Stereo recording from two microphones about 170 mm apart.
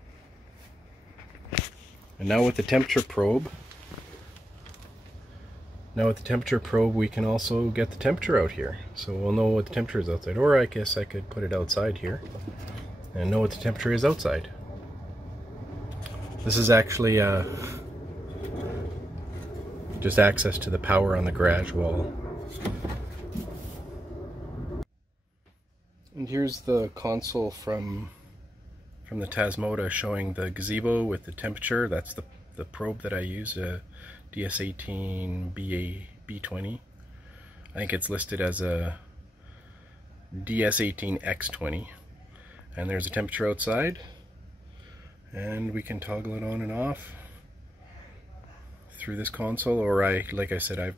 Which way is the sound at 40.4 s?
10° right (ahead or behind).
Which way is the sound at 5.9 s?
Centre (ahead or behind).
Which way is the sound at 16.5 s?
15° right (ahead or behind).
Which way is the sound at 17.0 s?
20° right (ahead or behind).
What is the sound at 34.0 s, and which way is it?
Speech, 10° right (ahead or behind).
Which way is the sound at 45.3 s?
15° right (ahead or behind).